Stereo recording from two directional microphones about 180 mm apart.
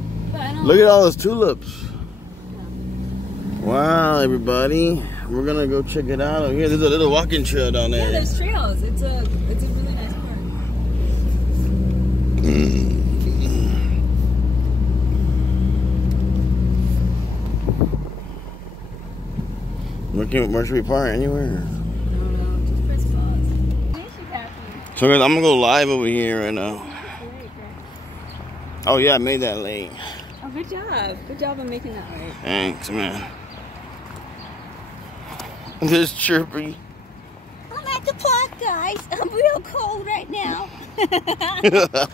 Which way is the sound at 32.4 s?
Centre (ahead or behind).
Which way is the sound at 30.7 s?
65° right (ahead or behind).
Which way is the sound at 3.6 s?
Centre (ahead or behind).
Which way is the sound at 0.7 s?
15° left (ahead or behind).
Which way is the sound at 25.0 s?
5° left (ahead or behind).